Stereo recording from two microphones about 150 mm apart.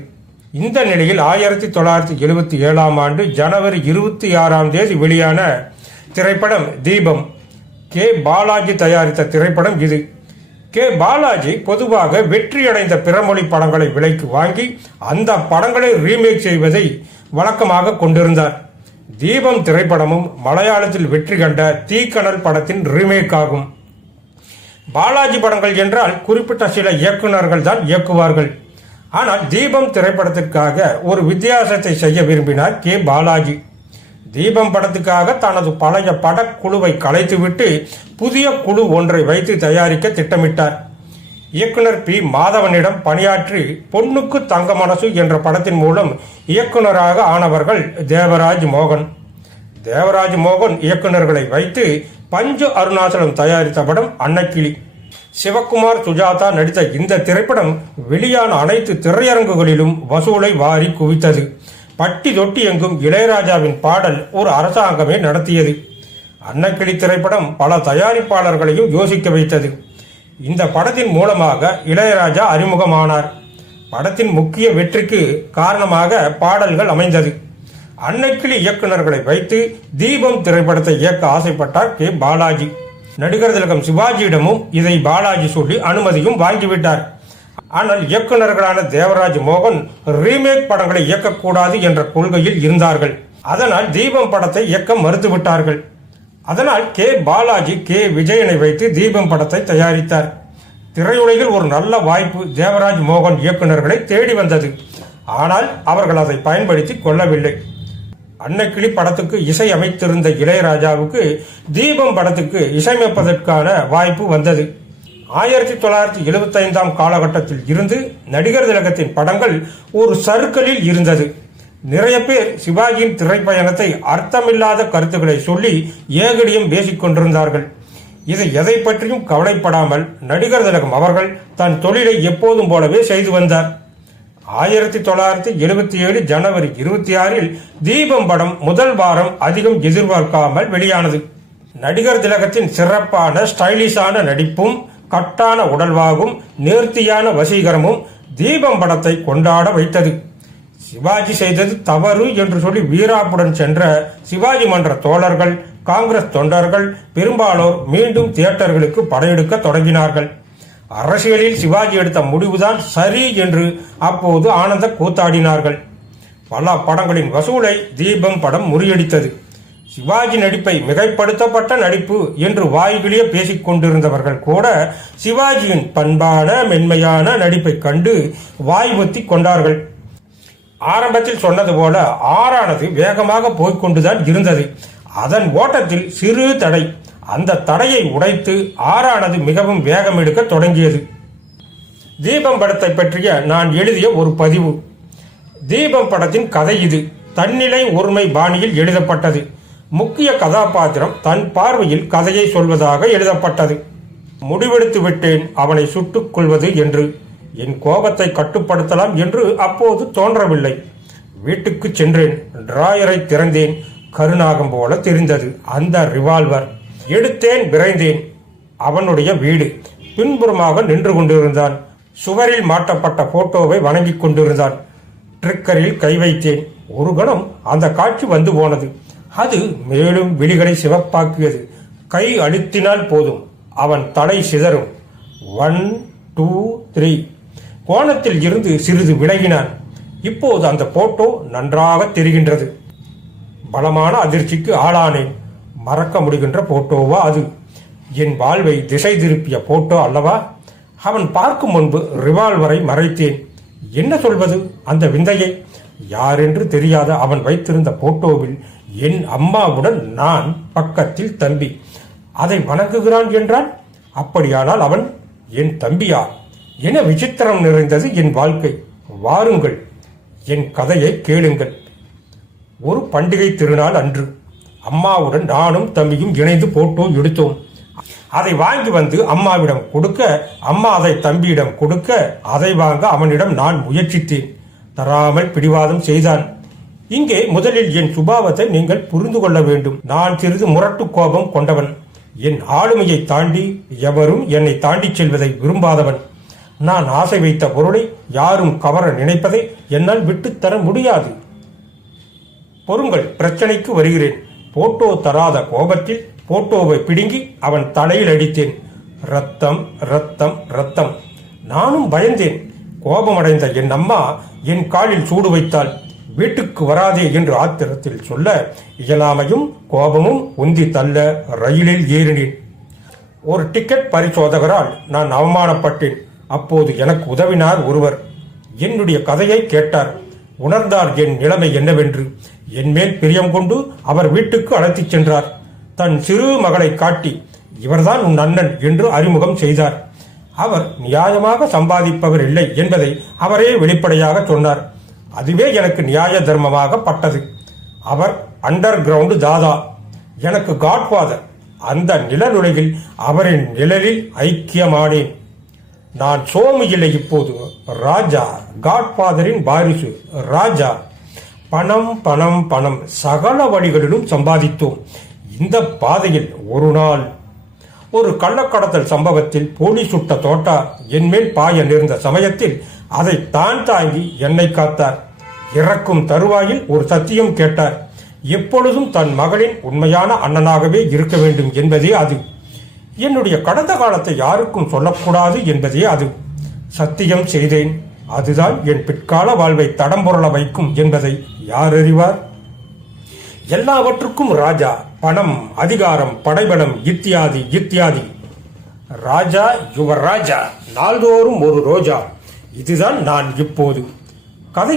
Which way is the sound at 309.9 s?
15° right (ahead or behind).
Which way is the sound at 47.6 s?
15° right (ahead or behind).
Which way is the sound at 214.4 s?
15° right (ahead or behind).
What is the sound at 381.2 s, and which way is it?
A man's voice, 15° right (ahead or behind).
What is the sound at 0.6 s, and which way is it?
A man's voice, 10° right (ahead or behind).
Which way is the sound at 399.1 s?
15° right (ahead or behind).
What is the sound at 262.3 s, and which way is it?
A man's voice, 15° right (ahead or behind).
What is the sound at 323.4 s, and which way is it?
Speech, 15° right (ahead or behind).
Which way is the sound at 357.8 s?
15° right (ahead or behind).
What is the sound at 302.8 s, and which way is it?
A man's voice, 10° right (ahead or behind).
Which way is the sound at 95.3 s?
15° right (ahead or behind).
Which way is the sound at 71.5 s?
15° right (ahead or behind).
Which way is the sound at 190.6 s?
15° right (ahead or behind).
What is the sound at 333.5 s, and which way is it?
A man's voice, 15° right (ahead or behind).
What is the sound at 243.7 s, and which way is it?
A man's voice, 15° right (ahead or behind).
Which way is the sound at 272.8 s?
15° right (ahead or behind).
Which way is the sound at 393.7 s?
15° right (ahead or behind).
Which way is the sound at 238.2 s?
10° right (ahead or behind).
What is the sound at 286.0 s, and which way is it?
A man's voice, 15° right (ahead or behind).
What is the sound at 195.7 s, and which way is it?
Speech, 10° right (ahead or behind).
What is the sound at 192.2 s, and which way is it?
Speech, 15° right (ahead or behind).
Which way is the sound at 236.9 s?
15° right (ahead or behind).